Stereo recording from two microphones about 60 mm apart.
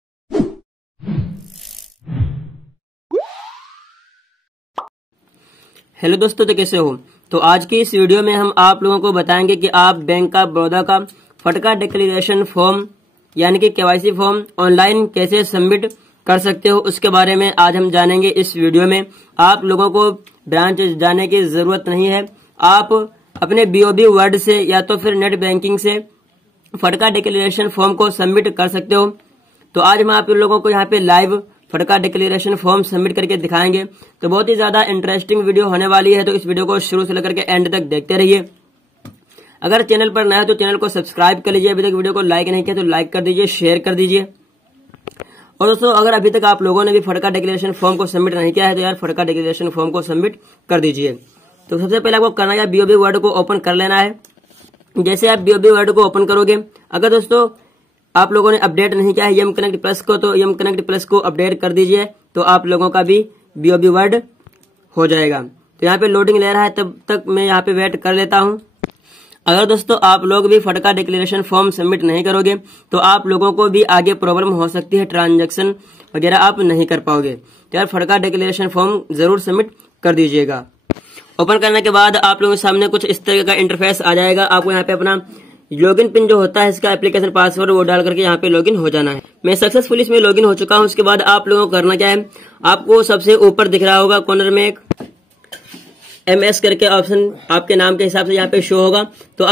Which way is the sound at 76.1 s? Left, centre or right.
Right.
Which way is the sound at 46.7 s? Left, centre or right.
Right.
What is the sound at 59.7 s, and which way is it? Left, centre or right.
Speech, right.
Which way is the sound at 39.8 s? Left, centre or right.
Right.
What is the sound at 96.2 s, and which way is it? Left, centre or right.
Speech, centre.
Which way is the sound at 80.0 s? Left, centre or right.
Right.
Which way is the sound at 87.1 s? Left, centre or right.
Right.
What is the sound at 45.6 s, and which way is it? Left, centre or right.
Speech, right.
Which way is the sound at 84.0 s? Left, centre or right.
Right.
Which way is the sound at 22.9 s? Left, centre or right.
Right.